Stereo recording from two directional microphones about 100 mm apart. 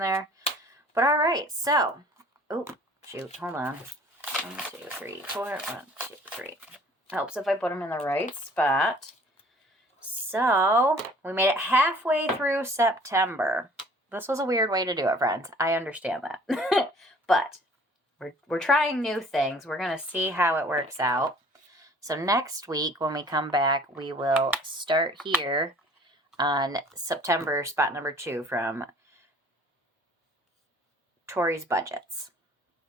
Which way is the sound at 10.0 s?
20° right (ahead or behind).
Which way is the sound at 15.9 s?
15° right (ahead or behind).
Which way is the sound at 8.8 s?
5° left (ahead or behind).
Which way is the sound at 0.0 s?
35° right (ahead or behind).